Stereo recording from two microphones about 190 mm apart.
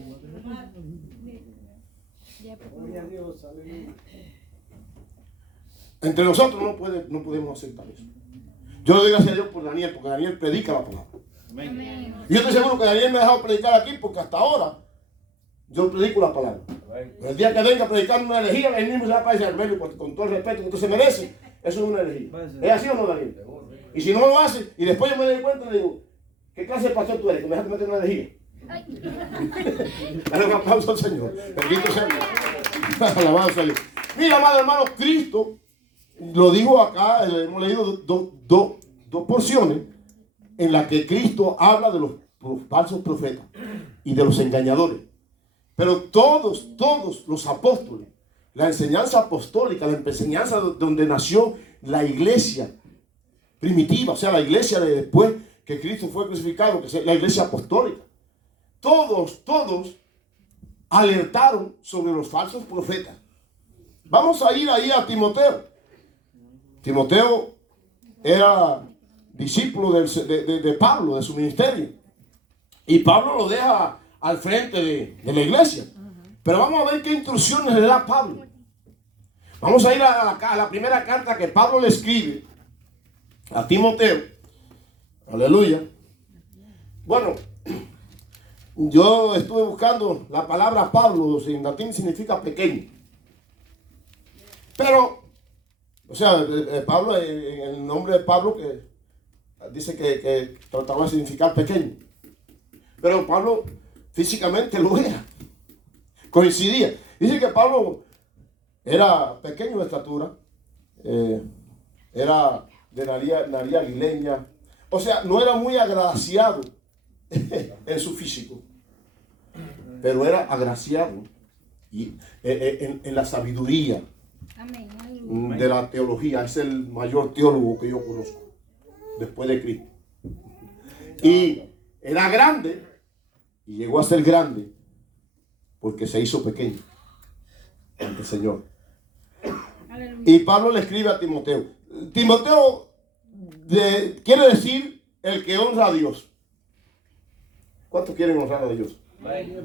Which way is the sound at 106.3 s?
35° left (ahead or behind).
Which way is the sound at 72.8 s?
35° left (ahead or behind).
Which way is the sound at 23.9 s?
35° left (ahead or behind).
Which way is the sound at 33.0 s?
35° left (ahead or behind).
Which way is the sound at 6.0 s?
35° left (ahead or behind).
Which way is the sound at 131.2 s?
35° left (ahead or behind).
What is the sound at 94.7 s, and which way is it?
Speech, 35° left (ahead or behind).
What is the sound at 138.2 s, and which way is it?
Speech, 35° left (ahead or behind).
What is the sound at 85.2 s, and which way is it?
A man's voice, 35° left (ahead or behind).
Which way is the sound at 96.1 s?
35° left (ahead or behind).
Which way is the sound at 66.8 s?
35° left (ahead or behind).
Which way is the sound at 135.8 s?
35° left (ahead or behind).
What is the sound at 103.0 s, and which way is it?
A man's voice, 35° left (ahead or behind).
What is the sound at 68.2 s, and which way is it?
A man's voice, 35° left (ahead or behind).